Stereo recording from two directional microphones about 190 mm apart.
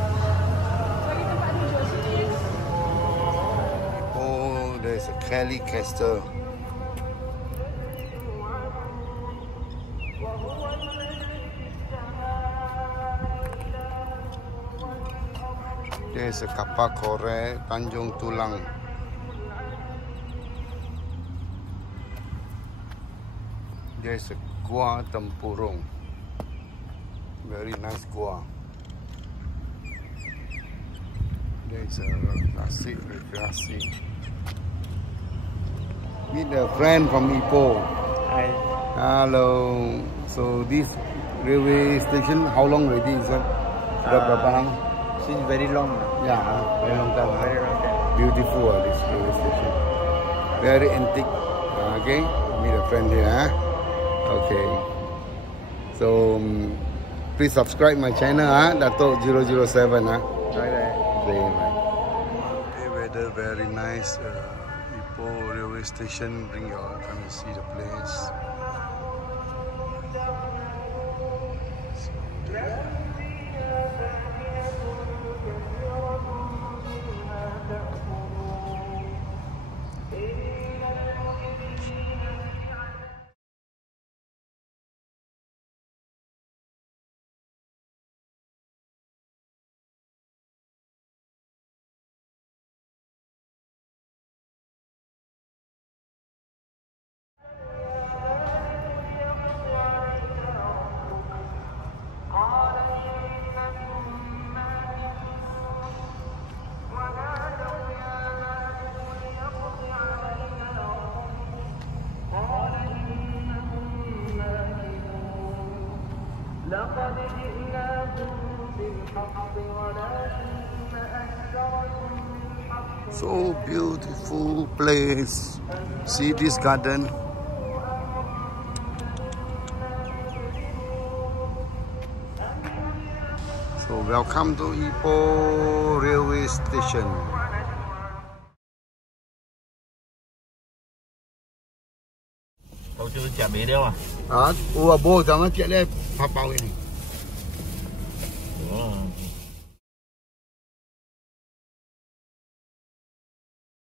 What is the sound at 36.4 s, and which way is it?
A man's voice, 5° right (ahead or behind).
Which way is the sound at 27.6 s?
15° right (ahead or behind).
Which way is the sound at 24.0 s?
5° left (ahead or behind).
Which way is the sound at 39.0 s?
10° right (ahead or behind).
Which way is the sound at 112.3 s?
50° right (ahead or behind).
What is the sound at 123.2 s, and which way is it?
Speech, 15° right (ahead or behind).